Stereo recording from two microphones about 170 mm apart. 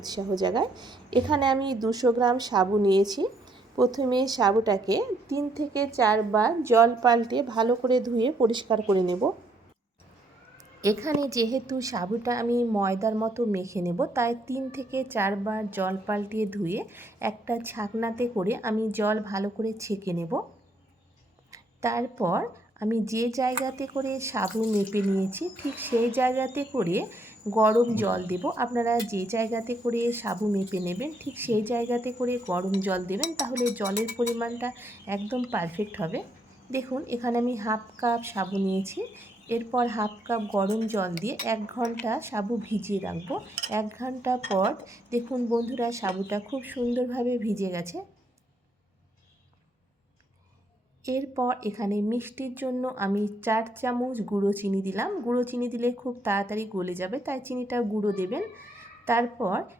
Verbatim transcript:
উৎসাহ জায়গায়। এখানে আমি দুশো গ্রাম সাবু নিয়েছি। প্রথমে সাবুটাকে তিন থেকে চারবার জল পাল্টে ভালো করে ধুয়ে পরিষ্কার করে নেব। এখানে যেহেতু সাবুটা আমি ময়দার মতো মেখে নেব, তাই তিন থেকে চারবার জল পাল্টিয়ে ধুয়ে একটা ছাকনাতে করে আমি জল ভালো করে ছেঁকে নেব। তারপর আমি যে জায়গাতে করে সাবু মেপে নিয়েছি ঠিক সেই জায়গাতে করে গরম জল দেব। আপনারা যে জায়গাতে করে সাবু মেপে নেবেন ঠিক সেই জায়গাতে করে গরম জল দেবেন, তাহলে জলের পরিমাণটা একদম পারফেক্ট হবে। দেখুন এখানে আমি হাফ কাপ সাবু নিয়েছি। এরপর হাফ কাপ গরম জল দিয়ে এক ঘন্টা সাবু ভিজিয়ে রাখবো। এক ঘন্টা পর দেখুন বন্ধুরা, সাবুটা খুব সুন্দরভাবে ভিজে গেছে। এরপর এখানে মিষ্টির জন্য আমি চার চামচ গুঁড়ো চিনি দিলাম। গুঁড়ো চিনি দিলে খুব তাড়াতাড়ি গলে যাবে, তাই চিনিটা গুঁড়ো দেবেন। তারপর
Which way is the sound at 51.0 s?
20° right (ahead or behind).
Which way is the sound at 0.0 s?
25° right (ahead or behind).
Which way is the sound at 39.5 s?
15° right (ahead or behind).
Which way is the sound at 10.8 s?
15° right (ahead or behind).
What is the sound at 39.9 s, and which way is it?
Speech, 15° right (ahead or behind).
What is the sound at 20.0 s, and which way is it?
Speech, 15° right (ahead or behind).